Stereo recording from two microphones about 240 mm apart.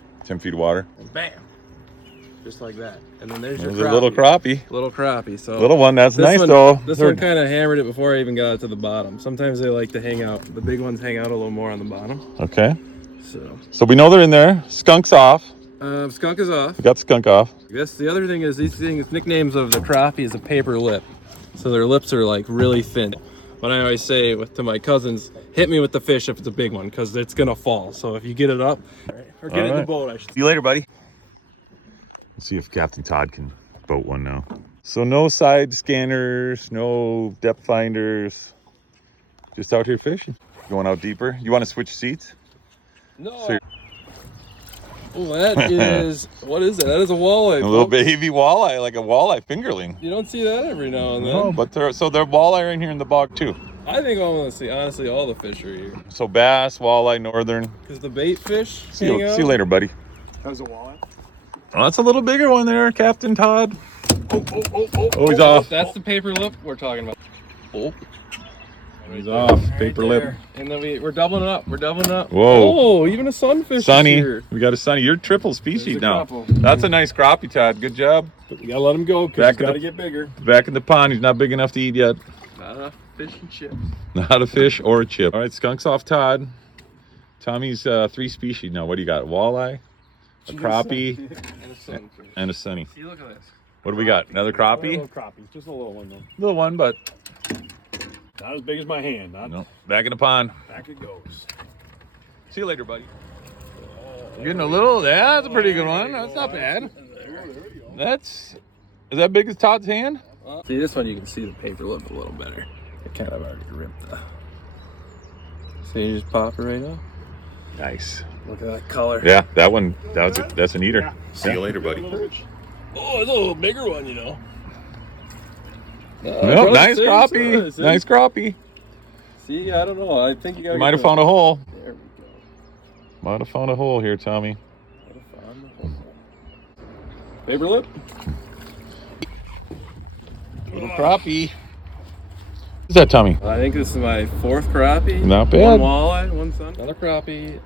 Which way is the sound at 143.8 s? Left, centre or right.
Centre.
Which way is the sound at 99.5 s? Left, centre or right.
Right.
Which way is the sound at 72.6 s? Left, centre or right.
Centre.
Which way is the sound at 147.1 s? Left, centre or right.
Centre.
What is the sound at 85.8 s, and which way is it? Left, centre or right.
Speech, centre.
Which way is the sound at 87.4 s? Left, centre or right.
Centre.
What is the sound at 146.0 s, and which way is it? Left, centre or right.
Speech, centre.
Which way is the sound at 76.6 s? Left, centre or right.
Right.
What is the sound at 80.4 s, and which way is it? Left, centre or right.
Speech, right.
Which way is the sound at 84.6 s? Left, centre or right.
Centre.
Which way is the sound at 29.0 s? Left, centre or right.
Centre.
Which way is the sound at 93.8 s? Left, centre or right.
Right.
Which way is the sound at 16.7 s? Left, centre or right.
Right.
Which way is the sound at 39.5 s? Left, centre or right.
Centre.